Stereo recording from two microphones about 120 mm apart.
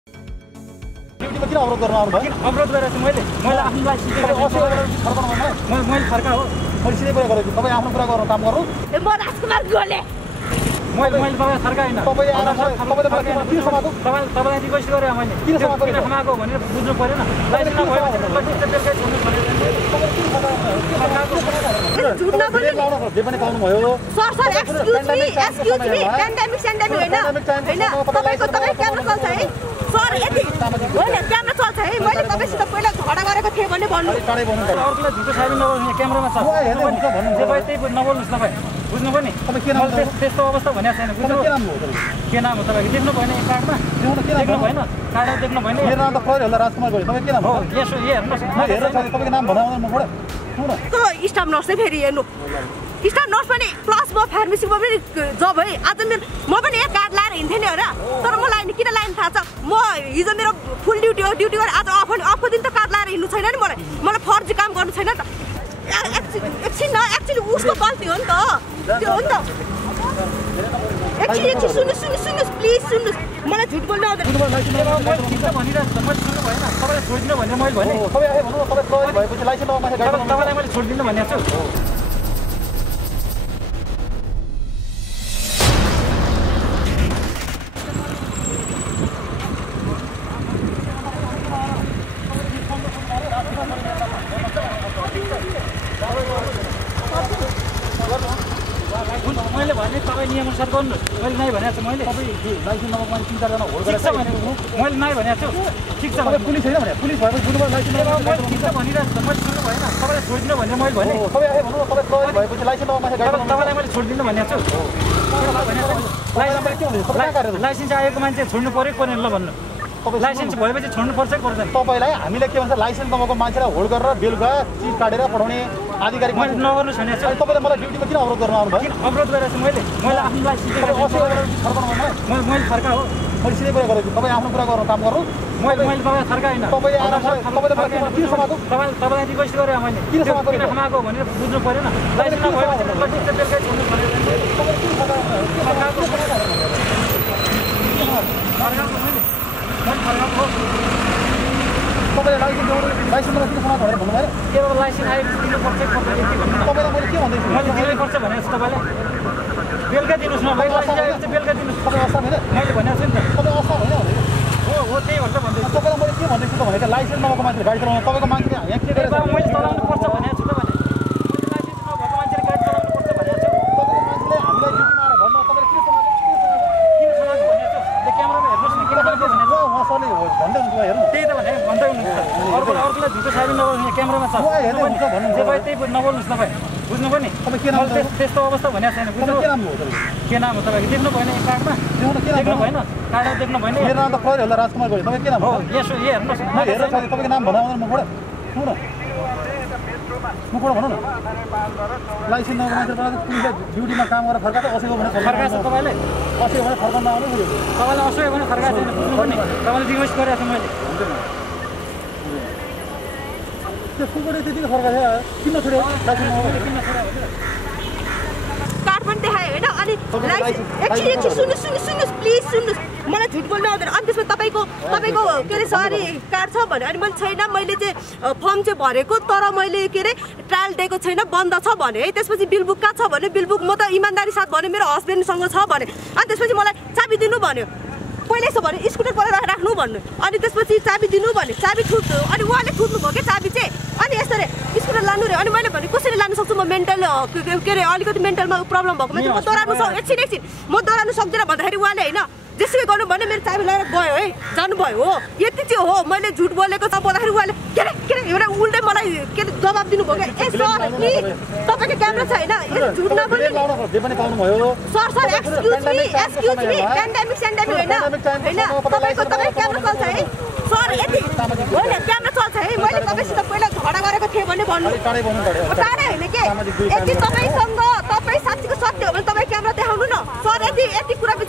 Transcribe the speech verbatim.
किन अवरोध गर्न आउनु भयो? अवरोध गरेको छु मैले मैले आफ्नोलाई सिकेर फर्कन म मैले फर्का हो मैले सिधै कुरा गरेको तपाईँ आफ्नो कुरा गर्नु काम गर्नु ए म राजकुमार गोले मैले मैले तपाईँ फर्काइन तपाईँ आएर तपाईँ त फर्काइन किन समाको तपाईँ तपाईलाई रिक्वेस्ट गरे मैले किन समाको किन समाको भनेर बुझ्नु पर्यो न लाइसेन्स नभए पछि त बेलुका हुनु पर्यो तपाईँ किन फर्काउनु जुट्न पनि जे पनि पाउनु भयो sir sir excuse me excuse me pandemic सेन्डेमिक हैन हैन तपाईको तपाई क्यामेरा चल्छ है सर यति होइन क्यामेरा चल्छ है मैले तपाईसित पहिला झगडा गरेको थिए भन्ने भन्नु टाढै भन्नु पर्यो अरूलाई झुटो साबित नगर्नु क्यामेरामा छ हेर्नु भन्नु जे भए त्यही नबोल्नुस् तपाईँ बुझ्नु पनि तपाईँ के नाम त्यस्तो अवस्था भनेको छैन बुझ्नु के नाम हो के नाम हो तपाईको देख्नु भएन यो कार्डमा देख्नु भएन कार्डमा देख्नु भएन मेरो नाम त प्रहरी होला राजकुमार गोले तपाईँ के नाम हो यसो ए हेर्नुस् म हेरेर तपाईको नाम भन्न आउँदैन म बडा सुन को स्टाफ नर्स चाहिँ फेरि हेर्नु स्टाफ नर्स पनि प्लस म फार्मेसीमा पनि जब है आज मेरो म पनि एक कार्ड लाएर हिँड्थेँ नि हो र तर म लाइन किन लाइन थाहा छ म हिजो मेरो फुल ड्युटी हो ड्युटी गरेर आज अफ अफको दिन त कार्ड लाएर हिँड्नु छैन नि मलाई मलाई फर्जी काम गर्नु छैन त एकछिन न एक्चुअली उसको गल्ती हो नि त त्यो हो नि त एकछिन एकछिन सुन्नुहोस् सुन्नुहोस् सुन्नुहोस् प्लिज सुन्नुहोस् मलाई झुट बोल्नु आउँदैन भनिरहेको छ मैले सुन्नु भएन तपाईँलाई छोडिदिनु भनेर मैले भने तपाईँ आयो भन्नु तपाईँ प्रहरी भएपछि लाइसेन्स नमाथि गाडी तपाईँलाई मैले छोडिदिनु भनेको छु मैले भने तपाईँ नियमअनुसार गर्नुहोस् मैले नाइ भनेको छु मैले तपाईँ लाइसेन्स नभएको मान्छे तिन चारजना होल्ड गरेर छ भनेको मैले नाइ भनेको छु ठिक छ तपाईँ पुलिस होइन भने पुलिस भएपछि बुझ्नु पर्यो लाइसेन्स मैले ठिक छ भनिरहेको छु मैले सुन्नु भएन तपाईँलाई छोडिदिनु भनेर मैले भने तपाईँ आयो भन्नु तपाईँ प्रहरी भएपछि लाइसेन्स नभएको मान्छे गाडी तपाईँलाई मैले छोडिदिनु भनेको छु लाइसेन्स आएको मान्छे छोड्नु पर्यो पर्ने ल भन्नु लाइसेन्स भएपछि छोड्नु पर्छ पर्दैन तपाईँलाई हामीले के भन्छ लाइसेन्स नभएको मान्छेलाई होल्ड गरेर बेलुका चिज काटेर पठाउने आधिकारिक मैले नगर्नु छैन तपाईँले मलाई ड्युटीमा किन अवरोध गर्न आउनु भयो किन अवरोध गरेको छु मैले मैले आफ्नोलाई सिकेर फर्काउनु म मैले फर्का हो मैले सिधै कुरा गरेको तपाईँ आफ्नो कुरा गर्नु काम गर्नु मैले मैले तपाईँ फर्काइन तपाईँ आएर तपाईँले फर्काउनु किन समाको तपाईँ तपाईँलाई रिक्वेस्ट गरेँ मैले किन समाको किन समाको भनेर बुझ्नु पर्यो न लाइसेन्स नभए पछि त बेलुकै हुनु पर्यो तपाईँ किन फर्काउनु फर्काउनु मैले तपाईँले लाइसेन्स लाइसेन्स किन समाज भनेर भन्नु भयो केवल लाइसेन्स आएपछि दिनुपर्छ तपाईँलाई मैले के भन्दैछु मैले दिनुपर्छ भनेको छु तपाईँलाई बेलुका दिनुहोस् न लाइसेन्स आएपछि बेलुका दिनुहोस् तपाईँ असाम होइन मैले भनेको छु नि त तपाईँ असाम होइन हो हो त्यही भन्छ भन्दैछु तपाईँलाई मैले के भन्दैछु त भनेको लाइसेन्स नभएको मान्छेले गाडी चलाउनु तपाईँको मान्छेले यहाँ के गरेर मैले चलाउनु पर्छ भनेको छु त भने मैले लाइसेन्स नभएको मान्छेले गाडी चलाउनु पर्छ भनेको छु तपाईँको मान्छेले हामीलाई ड्युटीमा आएर भन्नु तपाईँले किन समाज किन समाज भनेको छु त्यो क्यामेरामा हेर्नुहोस् न किन भनेको उहाँले भन्दै हुन्छ हेर्नु त्यही त भने भन्दै हुनुहुन्छ अर्को अर्कोलाई झुटो साबित नगर्नु क्यामेरामा छ हेर्नु जे भए त्यही नबोल्नुहोस् तपाईँ बुझ्नु पनि तपाईँ के नाम त्यस्तो अवस्था भनेको छैन बुझ्नु के नाम हो के नाम हो तपाईँको देख्नु भएन यो कार्डमा देख्नु भएन कार्डमा देख्नु भएन मेरो नाम त प्रहरी होला राजकुमार गोले तपाईँ के नाम हो यसो ए हेर्नुहोस् म हेरेर तपाईँको नाम भन्न आउँदैन म बडा सुन म कुरा भनौँ न लाइसेन्स नभएको मान्छेबाट पुलिसले ड्युटीमा काम गरेर फर्काएको असह्य भनेर फर्काएको छ तपाईँले असह्य भनेर फर्काउन आउनु तपाईँलाई असह्य भनेर फर्काएको छैन बुझ्नु पनि तपाईँले रिक्वेस्ट गरेको छु मैले त्यो फुकोले त्यतिकै फर्काएको छ किन छोड्यो लाइसेन्स नभएको किन छोड्यो कार्ड पनि देखायो होइन अनि एकछिन एकछिन सुन्नुहोस् सुन्नुहोस् सुन्नुहोस् प्लिज सुन्नुहोस् मलाई झुट बोल्नु आउँदैन अनि त्यसमा तपाईँको तपाईँको के अरे सरी कार्ड छ भने अनि मैले छैन मैले चाहिँ फर्म चाहिँ भरेको तर मैले के अरे ट्रायल दिएको छैन बन्द छ भने है त्यसपछि बिलबुक कहाँ छ भने बिलबुक म त इमान्दारी साथ भने मेरो हस्बेन्डसँग छ भने अनि त्यसपछि मलाई चाबी दिनु भन्यो पहिला यसो भने स्कुटर पर राख्नु भन्नु अनि त्यसपछि चाबी दिनु भने चाबी ठुट्यो अनि उहाँले ठुट्नु भयो क्या चाबी चाहिँ अनि यसरी स्कुटर लानु रे अनि मैले भने कसरी लानु सक्छु म मेन्टल के अरे अलिकति मेन्टलमा प्रब्लम भएको मान्छे म दोहोऱ्याउनु सक्छु एकछिन एकछिन म दोहोऱ्याउनु सक्दिनँ भन्दाखेरि उहाँले होइन जेसुकै गर्नु भने मेरो चाबी लगाएर गयो है जानुभयो हो यति चाहिँ हो मैले झुट बोलेको त बोल्दाखेरि उहाँले के अरे के अरे एउटा उल्टै मलाई के अरे जवाब दिनुभयो क्या ए सर प्लिज तपाईँको क्यामेरा छ होइन यो झुट नबोल्नु जे पनि पाउनुभयो sir sir excuse me excuse me pandemic सेन्डेमिक होइन होइन तपाईँको तपाईँ क्यामेरा चल्छ है सर यति होइन क्यामेरा चल्छ है मैले तपाईँसित पहिला झगडा गरेको थिएँ भने भन्नु टाढै होइन के यति तपाईँसँग तपाईँ साँच्चीको सत्य हो भने तपाईँ क्यामेरा देखाउनु न सर यति यति कुरा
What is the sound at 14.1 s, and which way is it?
Speech, 10° right (ahead or behind).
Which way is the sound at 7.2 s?
5° left (ahead or behind).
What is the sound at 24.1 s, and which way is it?
Speech, 10° right (ahead or behind).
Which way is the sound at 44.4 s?
10° right (ahead or behind).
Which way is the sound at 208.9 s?
15° left (ahead or behind).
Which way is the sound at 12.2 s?
5° left (ahead or behind).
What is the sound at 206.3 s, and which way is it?
Speech, 45° left (ahead or behind).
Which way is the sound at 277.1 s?
5° right (ahead or behind).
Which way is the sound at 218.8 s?
10° right (ahead or behind).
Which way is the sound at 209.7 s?
10° right (ahead or behind).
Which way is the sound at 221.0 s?
10° right (ahead or behind).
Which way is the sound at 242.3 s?
Centre (ahead or behind).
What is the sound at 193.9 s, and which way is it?
Speech, 10° left (ahead or behind).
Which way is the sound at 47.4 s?
10° right (ahead or behind).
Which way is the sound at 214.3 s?
20° left (ahead or behind).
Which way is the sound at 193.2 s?
10° right (ahead or behind).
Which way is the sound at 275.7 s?
10° right (ahead or behind).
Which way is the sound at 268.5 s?
10° right (ahead or behind).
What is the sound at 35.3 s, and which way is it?
Speech, 10° right (ahead or behind).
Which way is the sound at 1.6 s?
5° left (ahead or behind).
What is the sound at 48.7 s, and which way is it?
Speech, 5° left (ahead or behind).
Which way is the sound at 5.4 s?
10° right (ahead or behind).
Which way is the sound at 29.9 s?
10° right (ahead or behind).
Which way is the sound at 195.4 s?
10° right (ahead or behind).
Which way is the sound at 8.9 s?
10° right (ahead or behind).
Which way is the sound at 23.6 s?
10° left (ahead or behind).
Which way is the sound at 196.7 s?
5° left (ahead or behind).